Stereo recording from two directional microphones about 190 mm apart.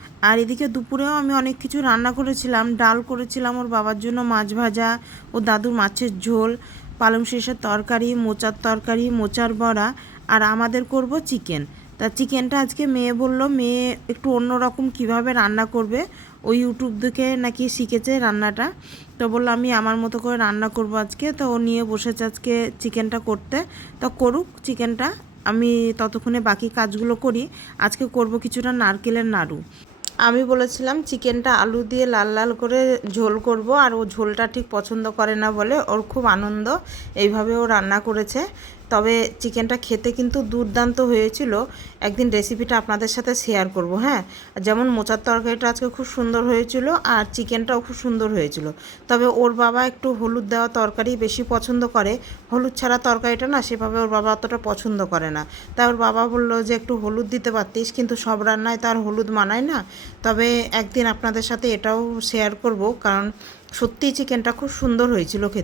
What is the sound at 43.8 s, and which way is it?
A woman's voice, 15° right (ahead or behind).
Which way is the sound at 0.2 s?
15° right (ahead or behind).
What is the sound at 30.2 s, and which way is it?
A woman's voice, 20° right (ahead or behind).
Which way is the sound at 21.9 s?
10° right (ahead or behind).